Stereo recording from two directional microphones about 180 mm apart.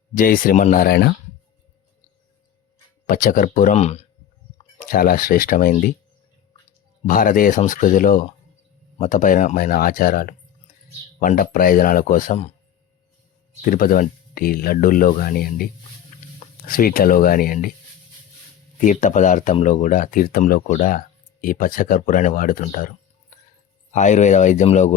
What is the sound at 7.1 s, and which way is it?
Speech, 50° left (ahead or behind).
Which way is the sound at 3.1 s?
50° left (ahead or behind).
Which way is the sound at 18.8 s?
45° left (ahead or behind).